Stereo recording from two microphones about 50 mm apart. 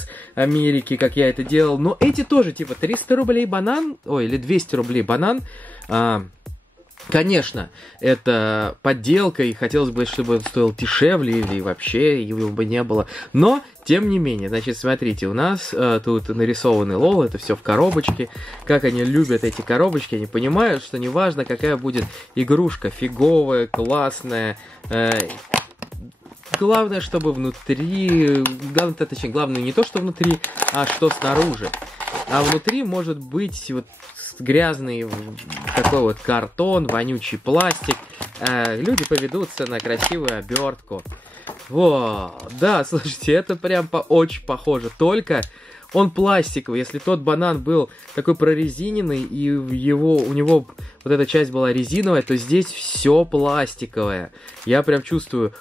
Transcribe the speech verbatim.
Америки, как я это делал. Но эти тоже, типа, триста рублей банан, ой, или двести рублей банан. А, конечно, это подделка, и хотелось бы, чтобы он стоил дешевле, или вообще его бы не было. Но, тем не менее, значит, смотрите, у нас а, тут нарисованный лол, это все в коробочке. Как они любят эти коробочки, они понимают, что неважно, какая будет игрушка, фиговая, классная, э, главное, чтобы внутри... Главное, точнее, главное не то, что внутри, а что снаружи. А внутри может быть вот грязный такой вот картон, вонючий пластик. А люди поведутся на красивую обертку. Во, да, слушайте, это прям по очень похоже. Только он пластиковый. Если тот банан был такой прорезиненный, и его, у него вот эта часть была резиновая, то здесь все пластиковое. Я прям чувствую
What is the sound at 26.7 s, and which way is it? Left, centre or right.
Speech, centre.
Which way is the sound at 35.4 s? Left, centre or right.
Left.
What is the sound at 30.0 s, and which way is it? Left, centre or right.
Speech, left.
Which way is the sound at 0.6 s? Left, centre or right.
Left.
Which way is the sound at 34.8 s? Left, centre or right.
Centre.